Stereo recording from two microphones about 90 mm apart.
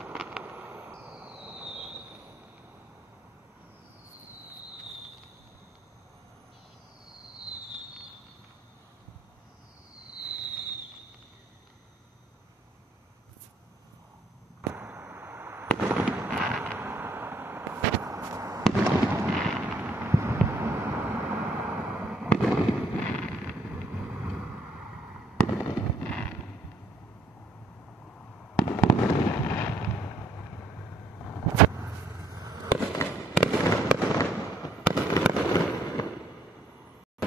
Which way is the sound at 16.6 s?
25° right (ahead or behind).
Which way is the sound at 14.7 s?
25° right (ahead or behind).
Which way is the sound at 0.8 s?
25° right (ahead or behind).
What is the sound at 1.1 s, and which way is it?
Fireworks, 15° right (ahead or behind).